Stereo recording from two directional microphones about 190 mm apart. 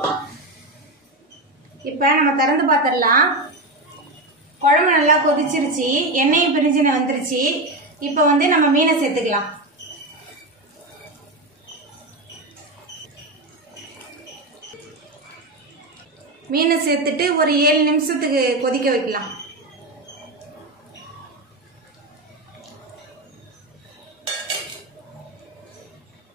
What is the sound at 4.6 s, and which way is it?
A woman's voice, 40° right (ahead or behind).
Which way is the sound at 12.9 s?
65° left (ahead or behind).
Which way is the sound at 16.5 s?
50° right (ahead or behind).